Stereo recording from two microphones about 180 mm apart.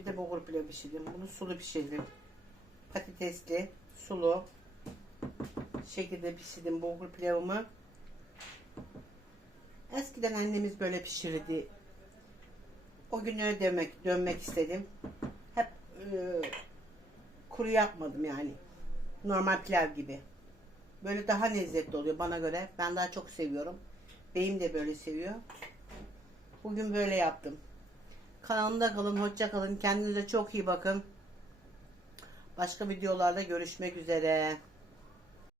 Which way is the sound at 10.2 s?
15° right (ahead or behind).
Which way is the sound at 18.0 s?
15° right (ahead or behind).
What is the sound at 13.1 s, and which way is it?
Speech, 20° right (ahead or behind).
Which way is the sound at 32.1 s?
20° right (ahead or behind).